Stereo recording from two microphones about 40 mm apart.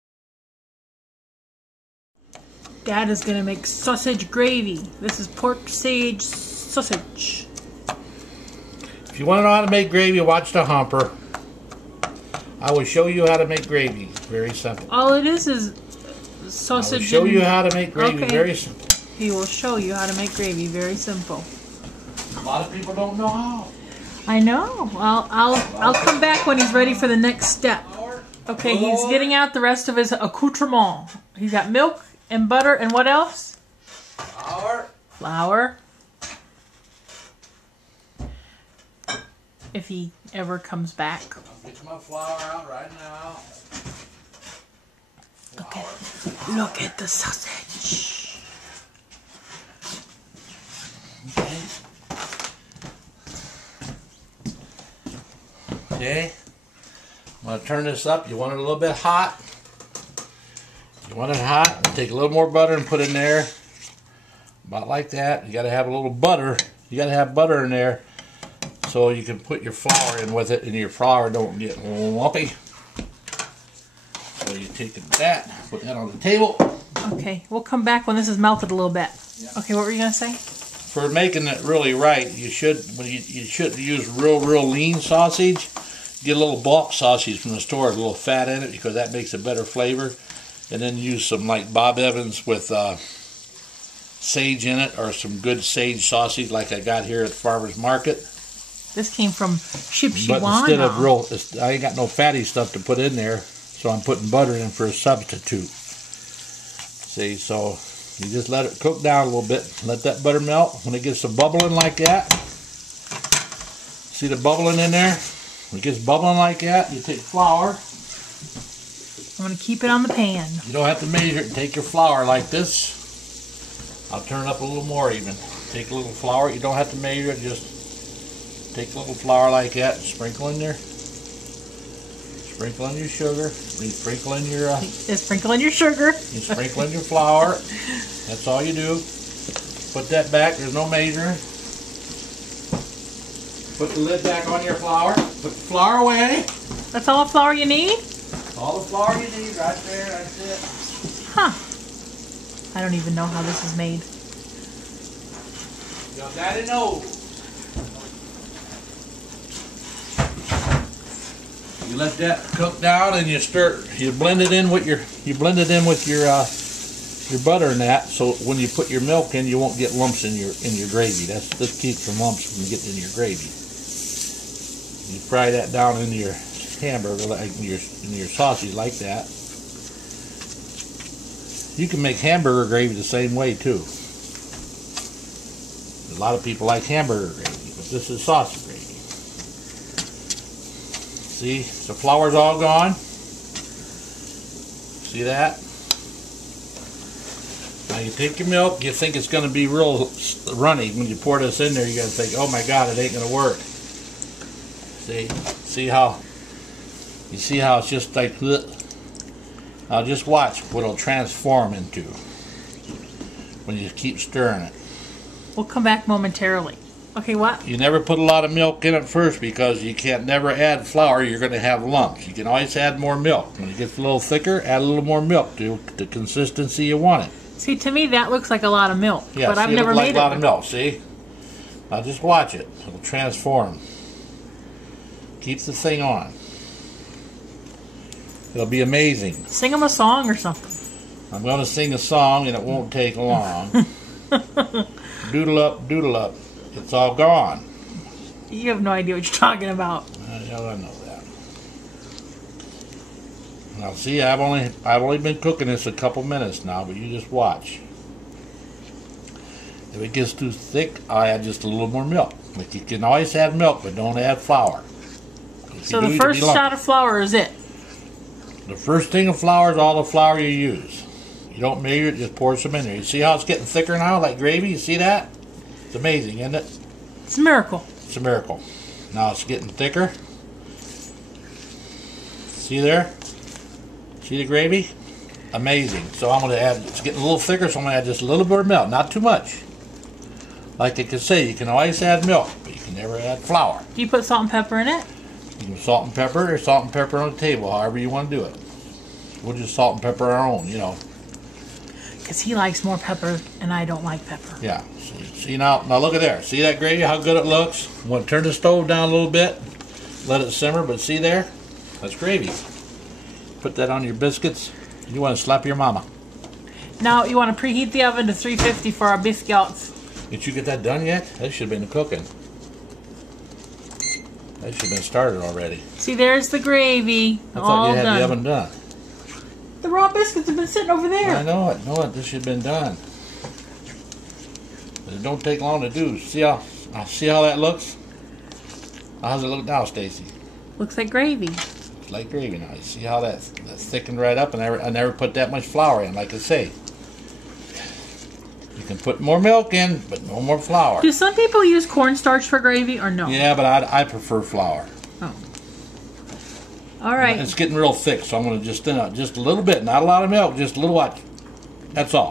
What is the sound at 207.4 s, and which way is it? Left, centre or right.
Speech, right.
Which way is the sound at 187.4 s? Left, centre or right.
Centre.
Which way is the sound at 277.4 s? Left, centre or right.
Centre.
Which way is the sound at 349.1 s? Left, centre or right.
Right.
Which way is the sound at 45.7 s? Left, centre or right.
Centre.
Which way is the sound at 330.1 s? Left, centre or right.
Right.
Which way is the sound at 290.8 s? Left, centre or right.
Right.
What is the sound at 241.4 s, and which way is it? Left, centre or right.
A man's voice, right.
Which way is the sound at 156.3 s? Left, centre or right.
Right.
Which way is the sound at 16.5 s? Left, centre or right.
Centre.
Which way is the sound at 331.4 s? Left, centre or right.
Centre.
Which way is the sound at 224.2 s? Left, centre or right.
Right.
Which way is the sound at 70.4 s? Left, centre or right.
Right.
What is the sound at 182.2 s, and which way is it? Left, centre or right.
Speech, right.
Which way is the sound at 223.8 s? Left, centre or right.
Right.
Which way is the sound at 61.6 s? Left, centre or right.
Centre.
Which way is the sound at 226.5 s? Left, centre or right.
Right.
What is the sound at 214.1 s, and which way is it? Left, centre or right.
Speech, right.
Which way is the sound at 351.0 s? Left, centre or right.
Centre.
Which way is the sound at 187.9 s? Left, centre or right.
Centre.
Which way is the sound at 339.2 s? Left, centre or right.
Right.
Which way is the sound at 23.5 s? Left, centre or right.
Right.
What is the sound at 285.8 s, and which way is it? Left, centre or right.
Speech, centre.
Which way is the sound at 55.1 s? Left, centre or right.
Right.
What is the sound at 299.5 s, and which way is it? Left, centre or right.
Speech, right.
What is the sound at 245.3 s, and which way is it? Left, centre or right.
Speech, right.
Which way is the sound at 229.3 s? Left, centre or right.
Right.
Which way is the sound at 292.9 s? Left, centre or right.
Right.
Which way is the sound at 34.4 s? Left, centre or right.
Centre.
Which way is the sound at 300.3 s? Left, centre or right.
Right.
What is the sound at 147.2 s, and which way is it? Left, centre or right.
Speech, centre.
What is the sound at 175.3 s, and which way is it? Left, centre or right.
Speech, centre.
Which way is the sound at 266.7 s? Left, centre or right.
Right.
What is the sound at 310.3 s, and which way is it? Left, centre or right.
A woman's voice, centre.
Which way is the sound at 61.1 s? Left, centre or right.
Right.